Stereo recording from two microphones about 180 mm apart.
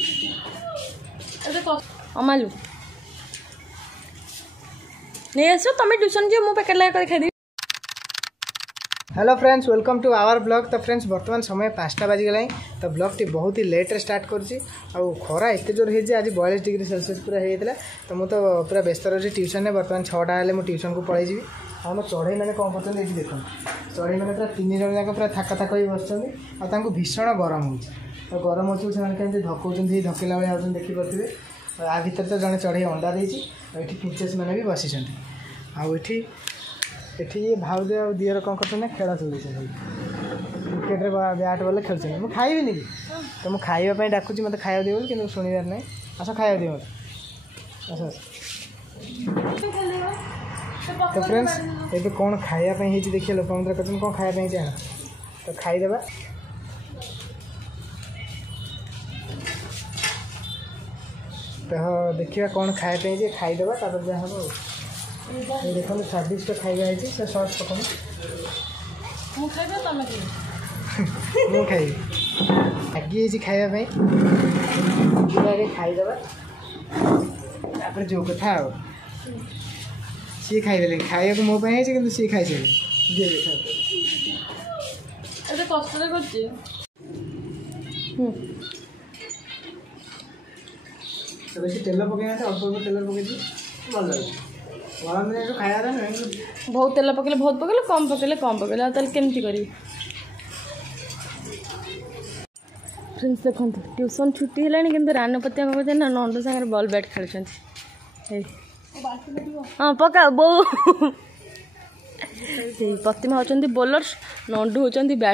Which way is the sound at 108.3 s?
10° right (ahead or behind).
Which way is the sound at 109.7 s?
10° right (ahead or behind).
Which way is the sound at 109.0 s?
15° left (ahead or behind).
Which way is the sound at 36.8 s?
Centre (ahead or behind).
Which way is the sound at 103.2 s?
20° right (ahead or behind).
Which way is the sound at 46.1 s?
Centre (ahead or behind).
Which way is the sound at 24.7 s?
5° right (ahead or behind).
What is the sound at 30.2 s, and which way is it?
Speech, centre (ahead or behind).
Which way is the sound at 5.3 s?
5° right (ahead or behind).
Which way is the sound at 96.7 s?
Centre (ahead or behind).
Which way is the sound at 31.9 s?
Centre (ahead or behind).